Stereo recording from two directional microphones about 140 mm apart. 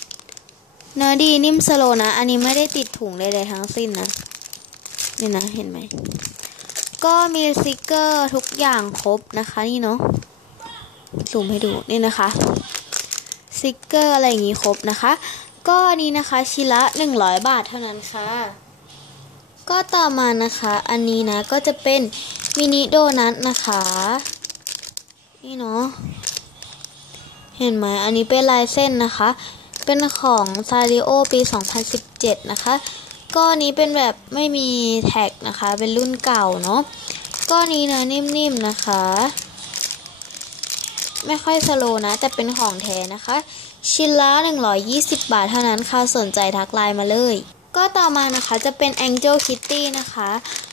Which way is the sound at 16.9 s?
45° left (ahead or behind).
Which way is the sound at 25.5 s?
40° left (ahead or behind).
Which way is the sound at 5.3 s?
55° left (ahead or behind).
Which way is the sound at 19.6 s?
40° left (ahead or behind).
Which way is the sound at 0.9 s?
55° left (ahead or behind).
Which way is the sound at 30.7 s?
35° left (ahead or behind).